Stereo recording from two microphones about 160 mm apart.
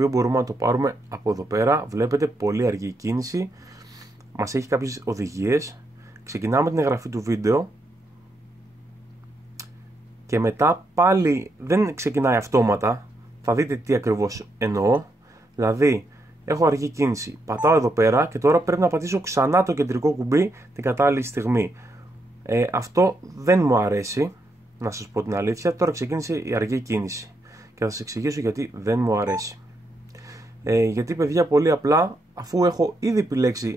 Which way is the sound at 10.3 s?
20° right (ahead or behind).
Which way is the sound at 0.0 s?
20° right (ahead or behind).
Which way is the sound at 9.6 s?
20° right (ahead or behind).